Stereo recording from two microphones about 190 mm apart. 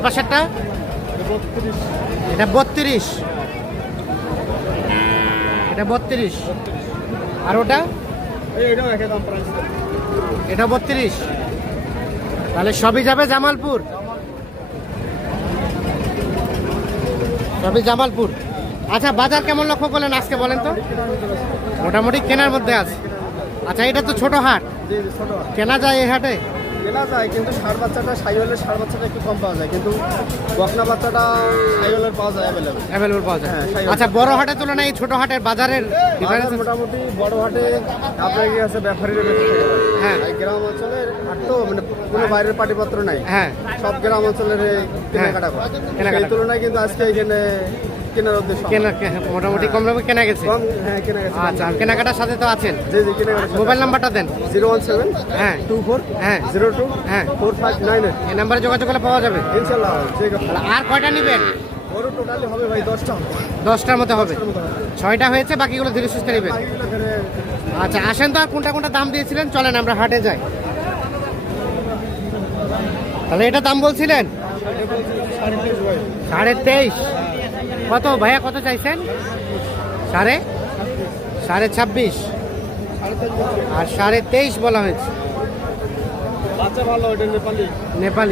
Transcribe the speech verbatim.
পাশেরটা এটা বত্রিশ, এটা বত্রিশ, আর ওটা এটা বত্রিশ। তাহলে সবই যাবে জামালপুর, সবই জামালপুর। আচ্ছা বাজার কেমন লক্ষ্য করলেন আজকে বলেন তো? মোটামুটি কেনার মধ্যে আছে। আচ্ছা এটা তো ছোট হাট, কেনা যায় এই হাটে? কেনা যায়, কিন্তু ষাঁড় বাচ্চাটা সাইওয়ালের ষাঁড় বাচ্চাটা একটু কম পাওয়া যায়, কিন্তু বকনা বাচ্চাটা সাইওয়ালের পাওয়া যায় অ্যাভেলেবল অ্যাভেলেবল পাওয়া যায়। আচ্ছা বড় হাটের তুলনায় এই ছোট হাটের বাজারের ডিফারেন্স? মোটামুটি বড় হাটে আপনার কি আছে ব্যাপারীরা বেশি, হ্যাঁ গ্রাম অঞ্চলের হাট তো মানে কোনো বাইরের পাটিপত্র নাই, হ্যাঁ সব গ্রাম অঞ্চলের কেনাকাটা করে, এই তুলনায় কিন্তু আজকে এখানে কেনার উদ্দেশ্য কেনা মোটামুটি কম দামে কেনা গেছে। হ্যাঁ কেনা গেছে। আচ্ছা কেনাকাটার সাথে তো আছেন? জি জি কেনাকাটা। মোবাইল নাম্বারটা দেন। জিরো ওয়ান সেভেন হ্যাঁ টু ফোর হ্যাঁ জিরো টু হ্যাঁ ফোর ফাইভ নাইন এইট। এই নাম্বারে যোগাযোগ করলে পাওয়া যাবে ইনশাআল্লাহ। ঠিক আছে। আর কয়টা নেবেন? গরু টোটালি হবে ভাই দশটা। দশটার মতো হবে? ছয়টা হয়েছে, বাকিগুলো ধীরে সুস্থে নেবেন। আচ্ছা আসেন তো, আর কোনটা কোনটা দাম দিয়েছিলেন চলেন আমরা হাটে যাই। তাহলে এটা দাম বলছিলেন সাড়ে তেইশ। কত ভাইয়া কত চাইছেন? সাড়ে সাড়ে ছাব্বিশ আর সাড়ে তেইশ বলা হয়েছে। নেপালি নেপালি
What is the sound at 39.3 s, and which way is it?
Speech, 50° right (ahead or behind).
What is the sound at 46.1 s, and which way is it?
Speech, 20° left (ahead or behind).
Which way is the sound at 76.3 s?
10° right (ahead or behind).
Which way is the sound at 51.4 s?
5° right (ahead or behind).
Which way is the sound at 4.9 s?
45° right (ahead or behind).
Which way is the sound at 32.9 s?
Centre (ahead or behind).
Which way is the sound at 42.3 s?
20° left (ahead or behind).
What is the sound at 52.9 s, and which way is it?
Speech, 15° left (ahead or behind).